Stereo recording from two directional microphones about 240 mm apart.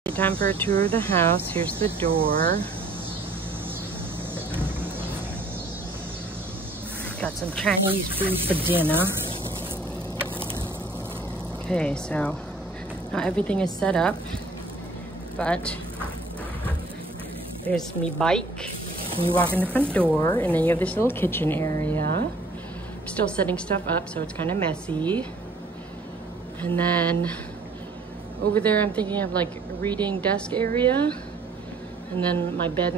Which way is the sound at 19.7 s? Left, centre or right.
Centre.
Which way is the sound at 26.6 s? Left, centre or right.
Centre.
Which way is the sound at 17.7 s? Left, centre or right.
Centre.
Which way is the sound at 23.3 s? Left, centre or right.
Centre.